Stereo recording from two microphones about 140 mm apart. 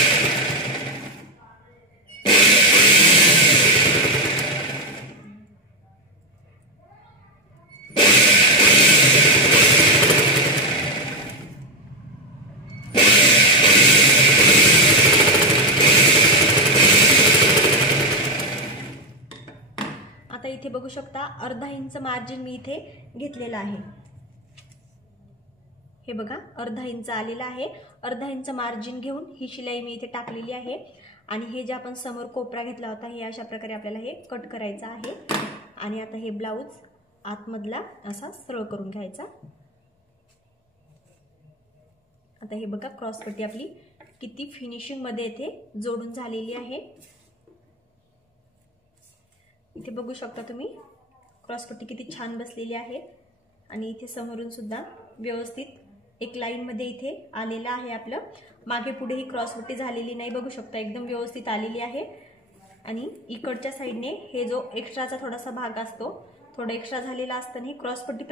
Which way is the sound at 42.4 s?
40° left (ahead or behind).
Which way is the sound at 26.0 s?
30° left (ahead or behind).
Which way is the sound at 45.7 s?
40° left (ahead or behind).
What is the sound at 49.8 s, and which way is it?
A woman's voice, 35° left (ahead or behind).